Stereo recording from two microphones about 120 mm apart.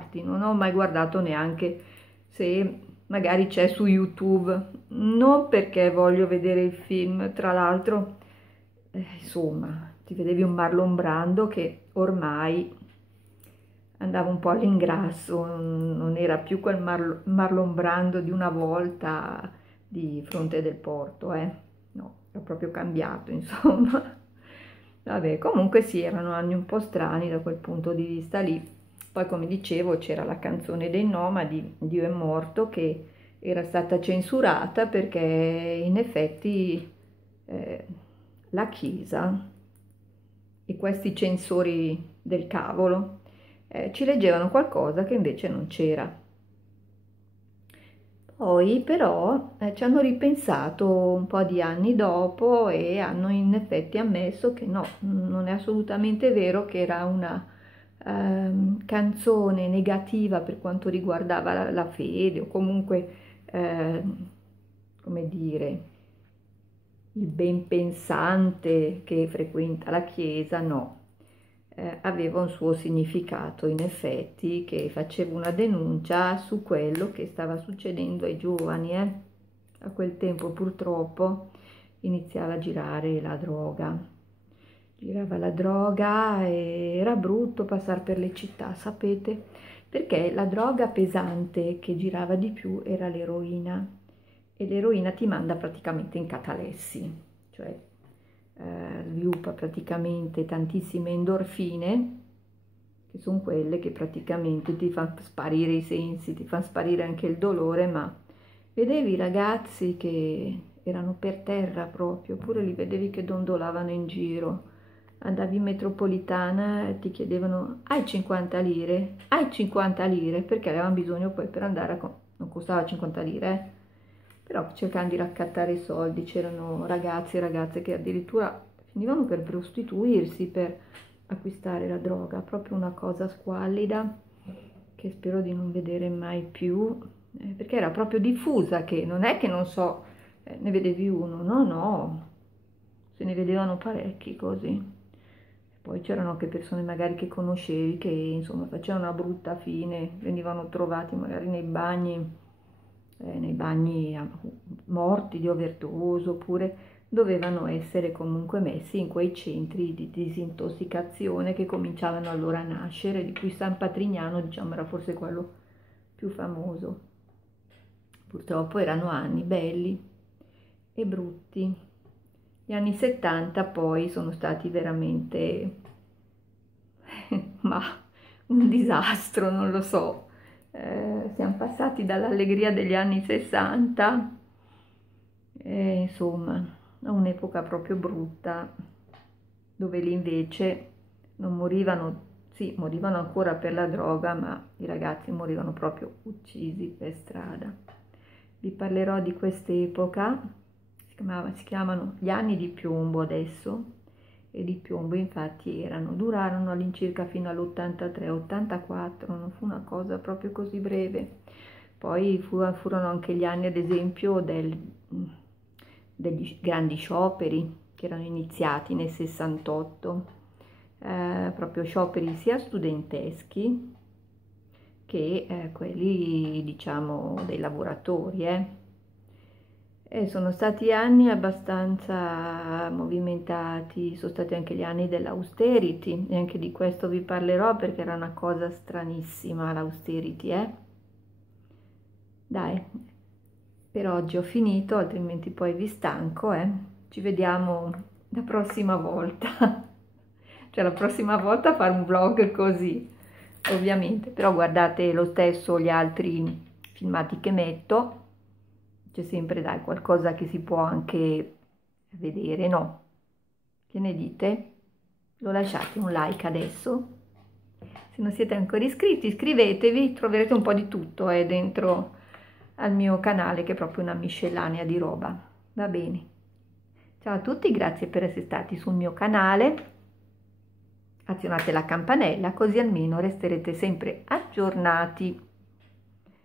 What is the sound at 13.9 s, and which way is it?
Speech, centre (ahead or behind).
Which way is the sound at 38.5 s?
Centre (ahead or behind).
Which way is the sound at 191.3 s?
5° left (ahead or behind).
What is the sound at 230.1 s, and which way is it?
A woman's voice, 5° left (ahead or behind).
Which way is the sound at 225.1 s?
5° left (ahead or behind).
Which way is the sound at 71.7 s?
5° left (ahead or behind).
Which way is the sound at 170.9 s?
5° left (ahead or behind).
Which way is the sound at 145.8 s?
5° left (ahead or behind).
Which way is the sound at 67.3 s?
10° left (ahead or behind).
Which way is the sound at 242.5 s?
5° left (ahead or behind).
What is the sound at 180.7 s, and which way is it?
Speech, 15° left (ahead or behind).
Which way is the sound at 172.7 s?
5° left (ahead or behind).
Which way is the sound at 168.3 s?
Centre (ahead or behind).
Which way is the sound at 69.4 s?
15° left (ahead or behind).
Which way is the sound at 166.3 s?
5° left (ahead or behind).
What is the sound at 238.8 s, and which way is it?
A woman's voice, 10° left (ahead or behind).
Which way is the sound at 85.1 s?
5° left (ahead or behind).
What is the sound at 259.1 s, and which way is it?
A woman's voice, 5° left (ahead or behind).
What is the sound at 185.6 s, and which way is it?
Speech, 5° left (ahead or behind).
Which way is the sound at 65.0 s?
Centre (ahead or behind).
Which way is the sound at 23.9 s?
Centre (ahead or behind).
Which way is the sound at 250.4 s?
5° left (ahead or behind).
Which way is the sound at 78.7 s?
5° left (ahead or behind).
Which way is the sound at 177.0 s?
Centre (ahead or behind).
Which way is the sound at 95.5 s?
5° left (ahead or behind).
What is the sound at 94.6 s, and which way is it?
Speech, 10° left (ahead or behind).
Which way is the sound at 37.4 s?
Centre (ahead or behind).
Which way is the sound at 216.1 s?
10° left (ahead or behind).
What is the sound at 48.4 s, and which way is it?
A woman's voice, centre (ahead or behind).